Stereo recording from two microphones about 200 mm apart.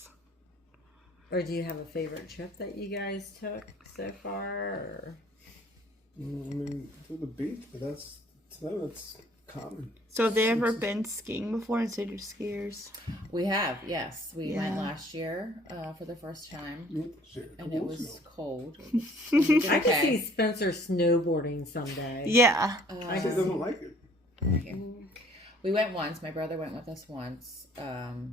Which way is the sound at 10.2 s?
10° right (ahead or behind).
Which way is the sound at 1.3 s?
50° left (ahead or behind).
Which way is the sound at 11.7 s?
15° right (ahead or behind).